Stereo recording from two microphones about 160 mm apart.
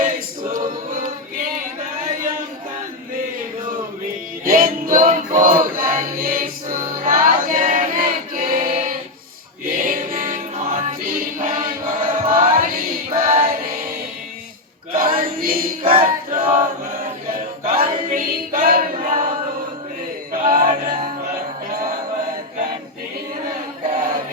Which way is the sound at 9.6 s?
60° right (ahead or behind).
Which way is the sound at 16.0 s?
55° right (ahead or behind).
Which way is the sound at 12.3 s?
60° right (ahead or behind).